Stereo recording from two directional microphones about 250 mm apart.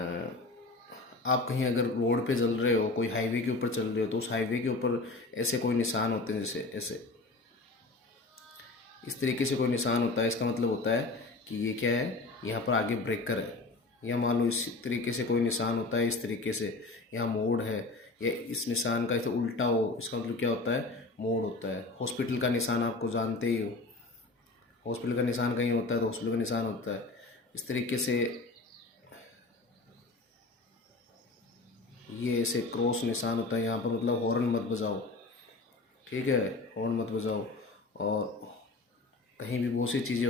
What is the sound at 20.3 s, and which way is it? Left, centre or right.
Speech, left.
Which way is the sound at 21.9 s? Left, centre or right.
Left.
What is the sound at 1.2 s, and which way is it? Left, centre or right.
Speech, left.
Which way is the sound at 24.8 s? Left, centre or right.
Left.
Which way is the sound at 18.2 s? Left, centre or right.
Left.